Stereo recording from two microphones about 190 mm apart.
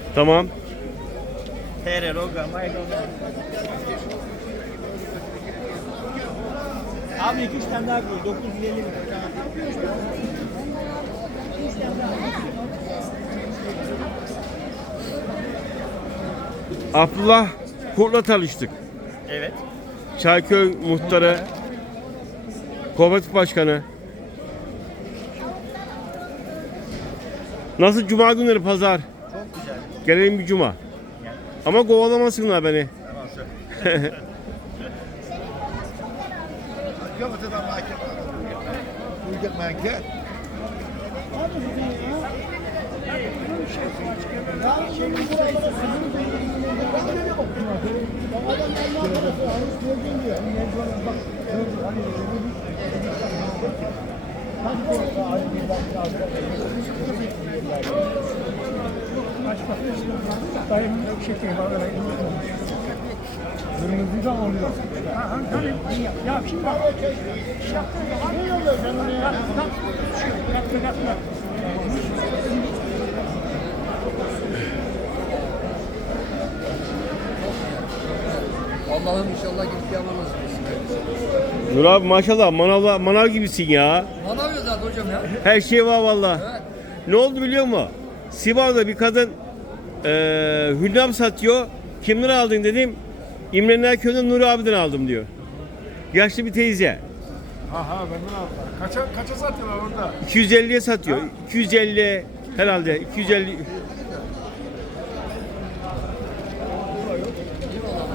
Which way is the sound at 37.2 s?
10° left (ahead or behind).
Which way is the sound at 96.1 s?
20° left (ahead or behind).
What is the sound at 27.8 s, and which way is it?
Speech, 15° left (ahead or behind).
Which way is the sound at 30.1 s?
15° left (ahead or behind).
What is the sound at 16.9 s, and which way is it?
A man's voice, 15° left (ahead or behind).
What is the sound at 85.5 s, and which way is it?
A man's voice, 20° left (ahead or behind).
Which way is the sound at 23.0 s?
20° left (ahead or behind).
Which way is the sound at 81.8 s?
15° left (ahead or behind).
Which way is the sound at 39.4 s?
15° right (ahead or behind).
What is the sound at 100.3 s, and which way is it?
A man's voice, 20° left (ahead or behind).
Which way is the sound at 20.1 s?
20° left (ahead or behind).